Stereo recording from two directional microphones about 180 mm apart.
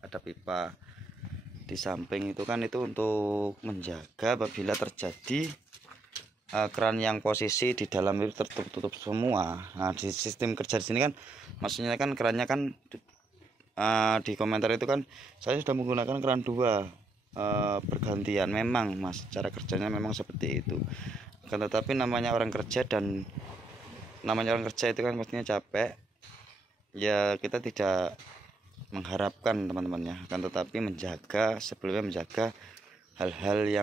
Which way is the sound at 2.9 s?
10° left (ahead or behind).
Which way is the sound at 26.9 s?
5° left (ahead or behind).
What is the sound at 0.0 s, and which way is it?
Speech, centre (ahead or behind).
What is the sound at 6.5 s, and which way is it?
Speech, 5° left (ahead or behind).